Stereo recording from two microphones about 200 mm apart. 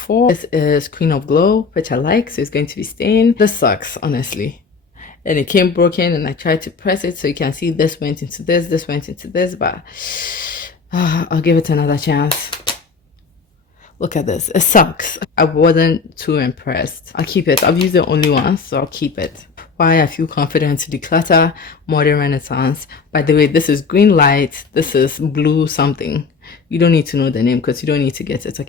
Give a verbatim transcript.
four. This is Queen of Glow, which I like, so it's going to be staying. This sucks, honestly. And it came broken, and I tried to press it, so you can see this went into this, this went into this, but uh, I'll give it another chance. Look at this. It sucks. I wasn't too impressed. I'll keep it. I've used it only once, so I'll keep it. Why I feel confident to declutter Modern Renaissance. By the way, this is green light. This is blue something. You don't need to know the name because you don't need to get it, okay?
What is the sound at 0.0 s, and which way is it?
Speech, 45° left (ahead or behind).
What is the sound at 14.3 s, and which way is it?
A woman's voice, 35° left (ahead or behind).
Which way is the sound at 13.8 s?
35° left (ahead or behind).